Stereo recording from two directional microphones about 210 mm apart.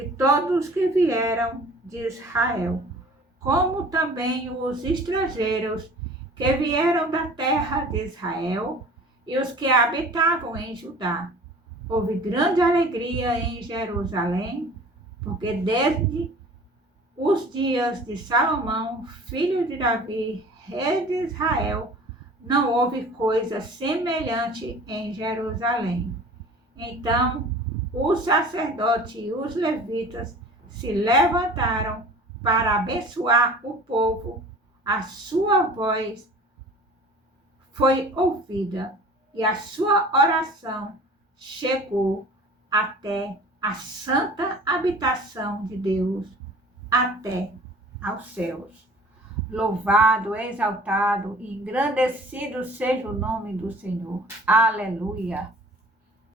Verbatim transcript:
e todos que vieram de Israel, como também os estrangeiros que vieram da terra de Israel e os que habitavam em Judá. Houve grande alegria em Jerusalém, porque desde os dias de Salomão, filho de Davi, rei de Israel, não houve coisa semelhante em Jerusalém. Então, o sacerdote e os levitas se levantaram para abençoar o povo. A sua voz foi ouvida e a sua oração chegou até a santa habitação de Deus, até aos céus. Louvado, exaltado e engrandecido seja o nome do Senhor. Aleluia.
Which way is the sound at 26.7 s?
20° right (ahead or behind).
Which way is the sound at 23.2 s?
20° right (ahead or behind).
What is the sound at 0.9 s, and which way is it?
A woman's voice, 15° right (ahead or behind).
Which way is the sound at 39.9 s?
20° right (ahead or behind).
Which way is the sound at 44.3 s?
20° right (ahead or behind).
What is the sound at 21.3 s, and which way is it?
A woman's voice, 20° right (ahead or behind).